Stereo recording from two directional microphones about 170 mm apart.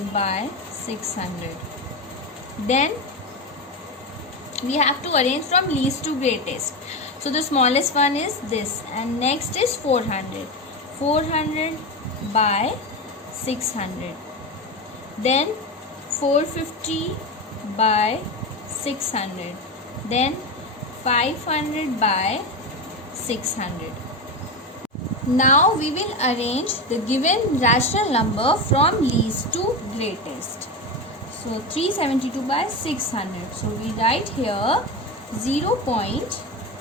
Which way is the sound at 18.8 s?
35° left (ahead or behind).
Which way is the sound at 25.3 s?
45° left (ahead or behind).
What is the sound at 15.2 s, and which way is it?
A woman's voice, 40° left (ahead or behind).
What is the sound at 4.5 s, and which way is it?
A woman's voice, 40° left (ahead or behind).